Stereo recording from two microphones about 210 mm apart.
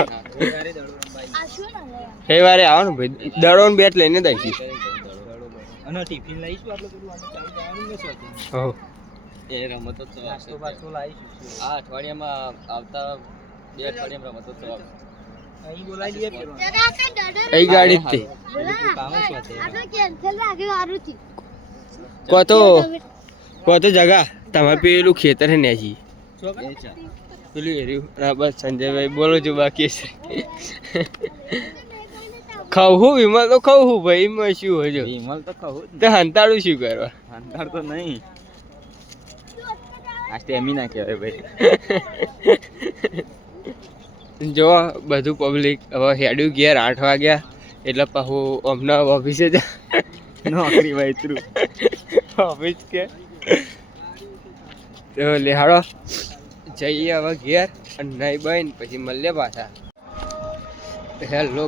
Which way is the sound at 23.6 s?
35° left (ahead or behind).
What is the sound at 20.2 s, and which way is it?
Speech, 20° right (ahead or behind).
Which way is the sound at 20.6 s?
5° left (ahead or behind).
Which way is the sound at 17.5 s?
15° left (ahead or behind).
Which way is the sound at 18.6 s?
50° right (ahead or behind).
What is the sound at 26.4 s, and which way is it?
Speech, 55° left (ahead or behind).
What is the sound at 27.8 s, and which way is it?
Speech, 45° right (ahead or behind).